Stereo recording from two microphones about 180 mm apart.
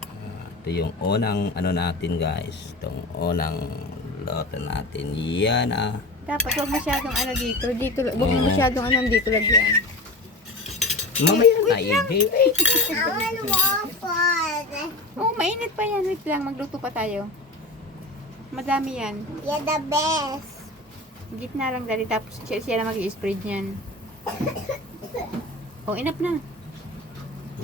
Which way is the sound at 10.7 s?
40° left (ahead or behind).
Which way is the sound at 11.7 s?
60° left (ahead or behind).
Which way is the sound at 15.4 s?
5° right (ahead or behind).